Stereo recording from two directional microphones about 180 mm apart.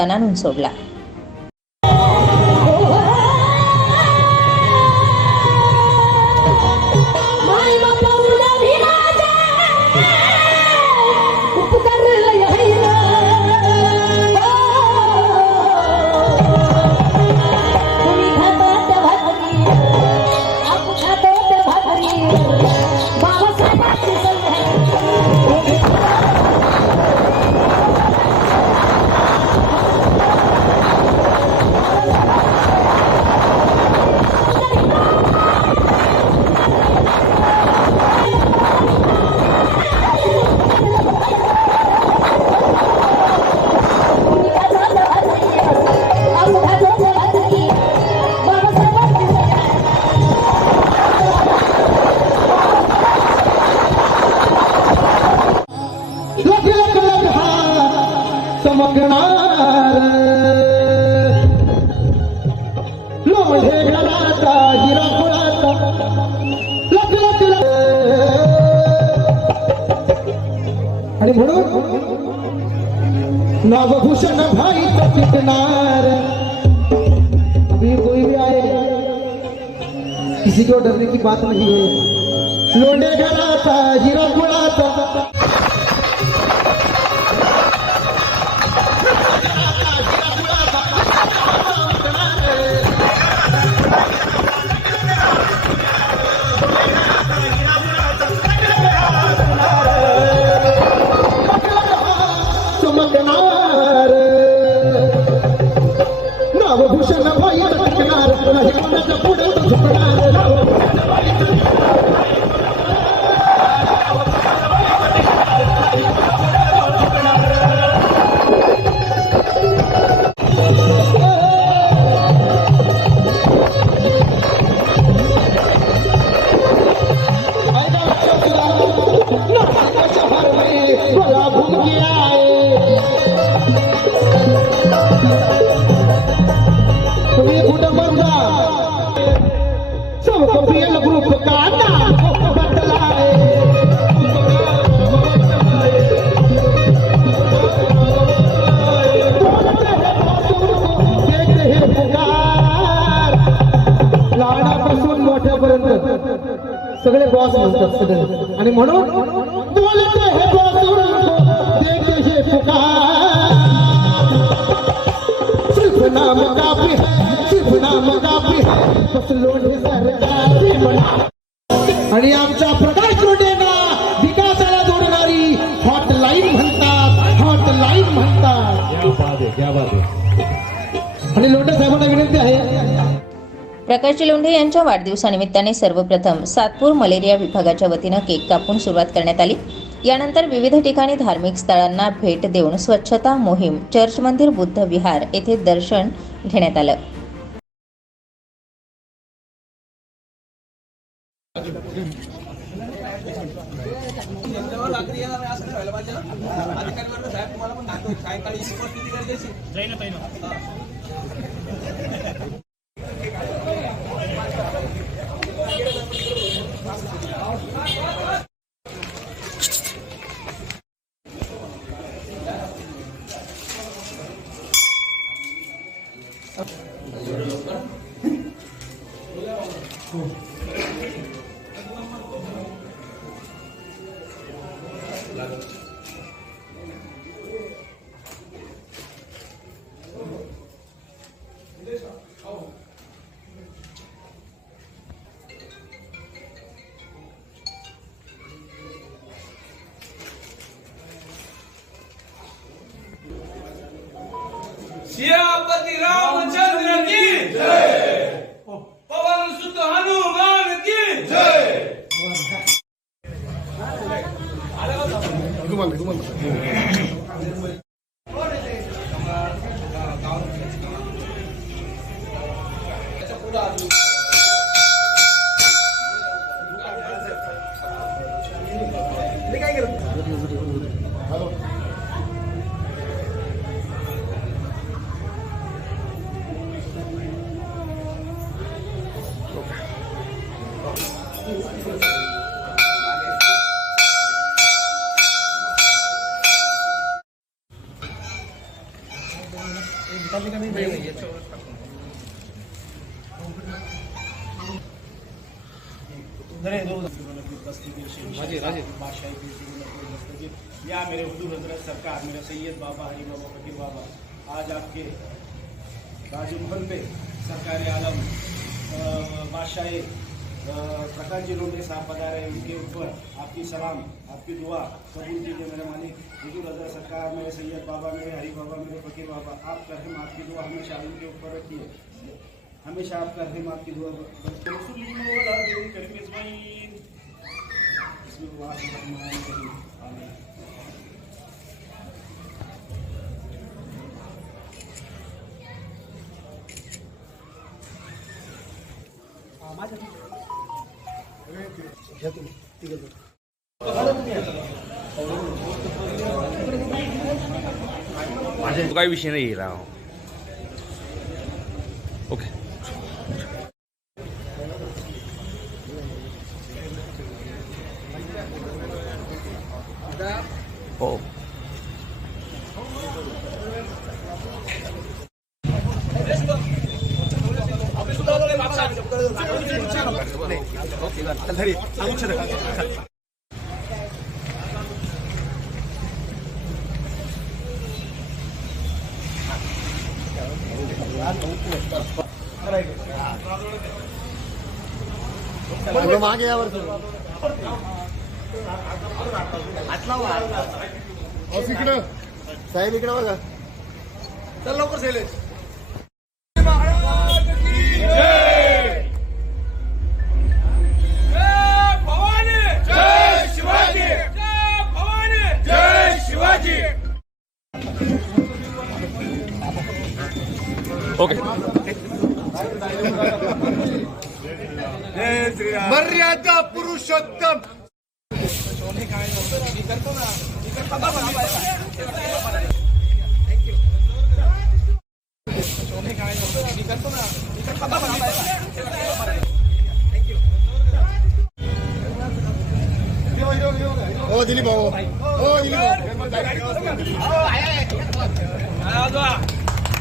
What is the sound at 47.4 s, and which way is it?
Music, 30° right (ahead or behind).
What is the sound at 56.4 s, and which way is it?
Music, 20° right (ahead or behind).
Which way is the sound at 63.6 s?
20° right (ahead or behind).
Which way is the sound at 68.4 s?
35° right (ahead or behind).